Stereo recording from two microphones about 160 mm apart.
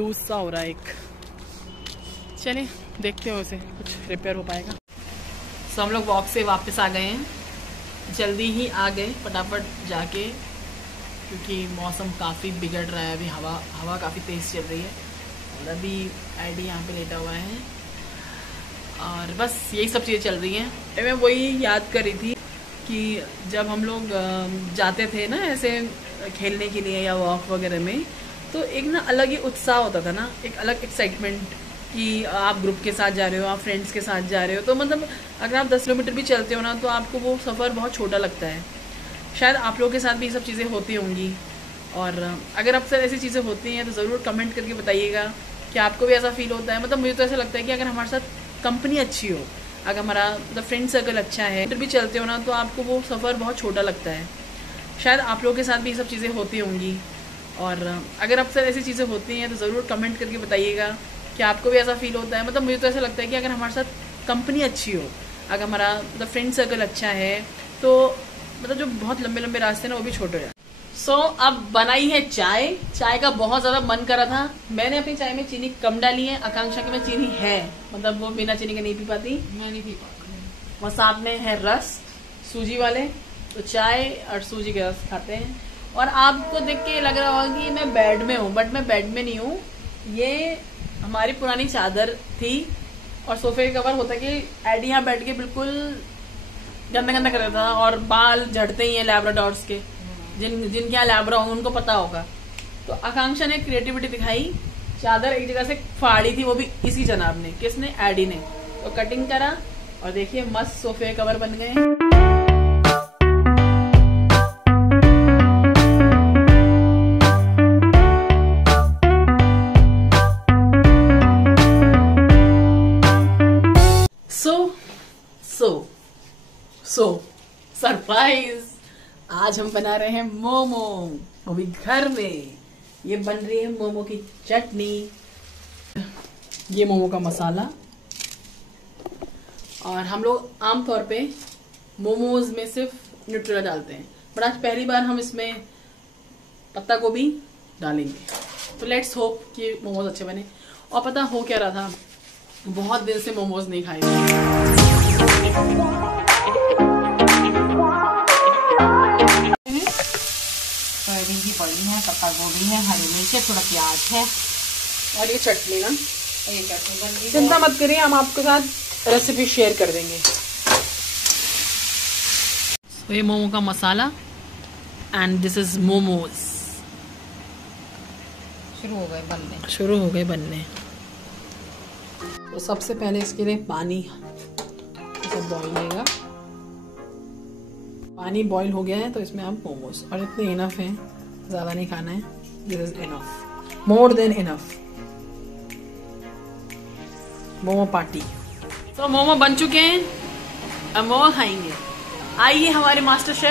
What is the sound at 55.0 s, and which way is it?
A woman's voice, 5° right (ahead or behind).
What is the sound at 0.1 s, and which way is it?
Speech, 10° right (ahead or behind).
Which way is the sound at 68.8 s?
5° right (ahead or behind).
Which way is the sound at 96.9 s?
10° left (ahead or behind).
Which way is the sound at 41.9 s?
Centre (ahead or behind).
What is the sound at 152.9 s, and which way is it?
Speech, 5° right (ahead or behind).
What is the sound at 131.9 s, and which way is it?
A woman's voice, centre (ahead or behind).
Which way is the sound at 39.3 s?
5° right (ahead or behind).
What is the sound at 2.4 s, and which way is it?
A woman's voice, 5° right (ahead or behind).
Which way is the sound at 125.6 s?
Centre (ahead or behind).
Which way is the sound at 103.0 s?
5° left (ahead or behind).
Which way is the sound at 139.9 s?
5° right (ahead or behind).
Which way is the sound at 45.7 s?
Centre (ahead or behind).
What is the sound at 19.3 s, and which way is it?
A woman's voice, centre (ahead or behind).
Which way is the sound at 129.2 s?
25° right (ahead or behind).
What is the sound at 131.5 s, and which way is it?
A woman's voice, 15° left (ahead or behind).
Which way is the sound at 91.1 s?
5° left (ahead or behind).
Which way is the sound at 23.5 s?
Centre (ahead or behind).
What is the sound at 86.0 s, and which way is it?
A woman's voice, 5° left (ahead or behind).